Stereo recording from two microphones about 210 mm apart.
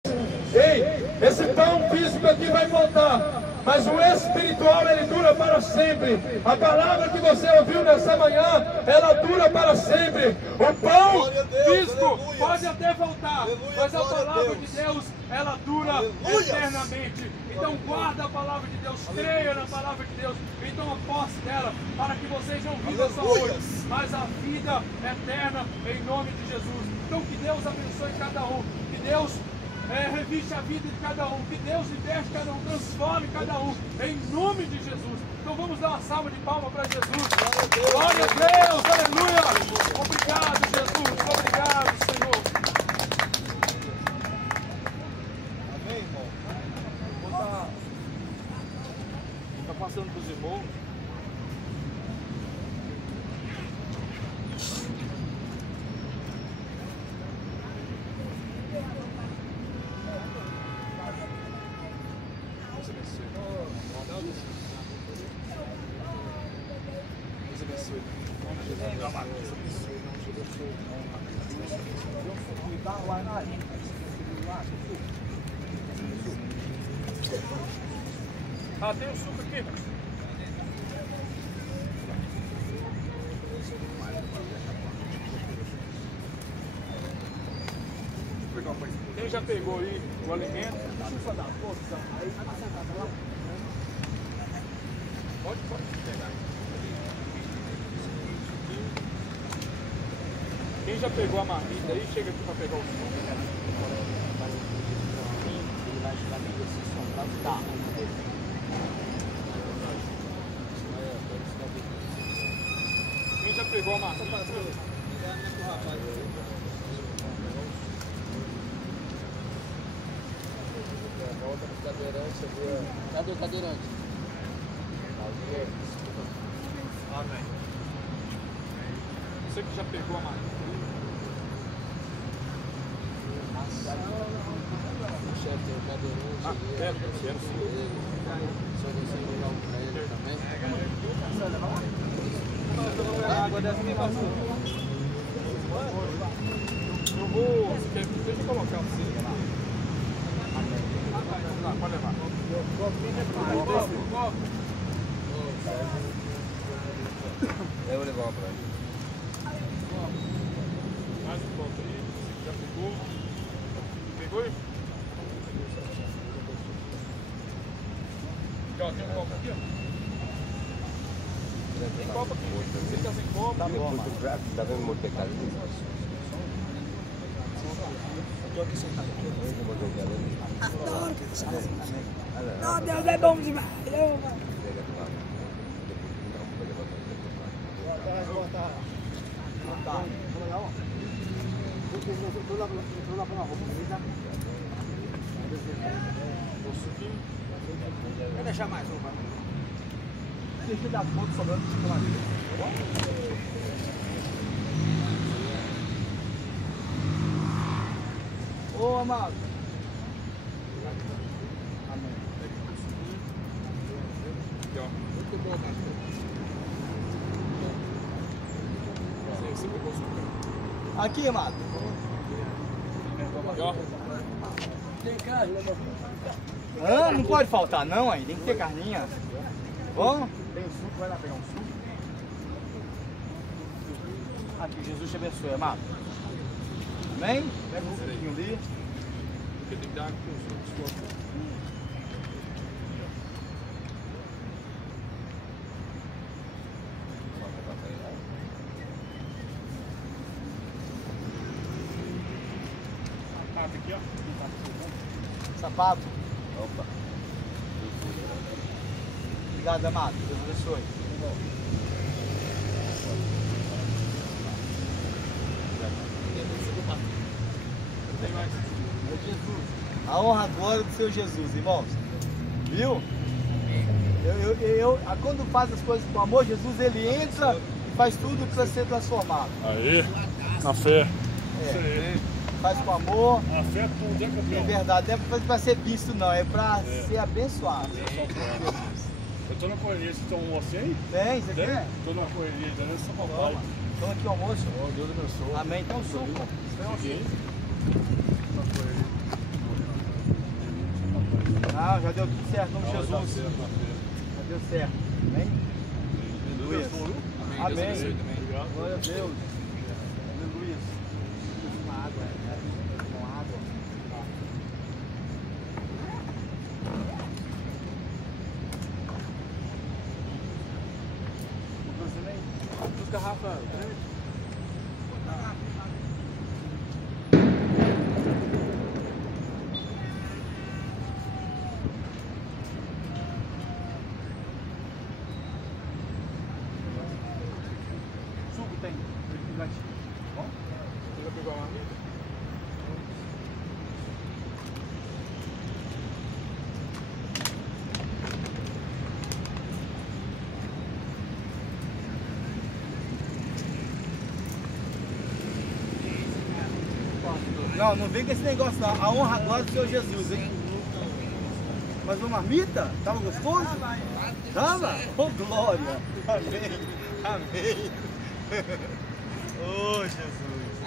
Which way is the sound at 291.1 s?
15° left (ahead or behind).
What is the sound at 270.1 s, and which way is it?
Speech, 15° left (ahead or behind).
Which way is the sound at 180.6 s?
15° right (ahead or behind).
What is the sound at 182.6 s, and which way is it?
Speech, 10° right (ahead or behind).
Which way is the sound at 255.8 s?
15° left (ahead or behind).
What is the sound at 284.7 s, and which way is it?
Speech, 20° left (ahead or behind).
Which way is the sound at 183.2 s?
10° left (ahead or behind).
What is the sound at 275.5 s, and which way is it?
Speech, 15° left (ahead or behind).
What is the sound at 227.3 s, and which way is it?
Speech, 5° left (ahead or behind).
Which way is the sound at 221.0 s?
20° left (ahead or behind).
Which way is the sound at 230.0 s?
15° left (ahead or behind).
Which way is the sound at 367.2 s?
Centre (ahead or behind).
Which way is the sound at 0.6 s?
10° left (ahead or behind).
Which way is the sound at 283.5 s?
40° right (ahead or behind).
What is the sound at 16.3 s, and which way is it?
Speech, 20° right (ahead or behind).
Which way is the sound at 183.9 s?
35° left (ahead or behind).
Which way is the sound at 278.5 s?
15° left (ahead or behind).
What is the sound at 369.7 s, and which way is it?
Speech, 5° left (ahead or behind).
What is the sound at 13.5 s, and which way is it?
Speech, 20° right (ahead or behind).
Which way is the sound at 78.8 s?
10° left (ahead or behind).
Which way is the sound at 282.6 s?
20° left (ahead or behind).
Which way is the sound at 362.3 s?
10° right (ahead or behind).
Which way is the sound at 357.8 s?
10° right (ahead or behind).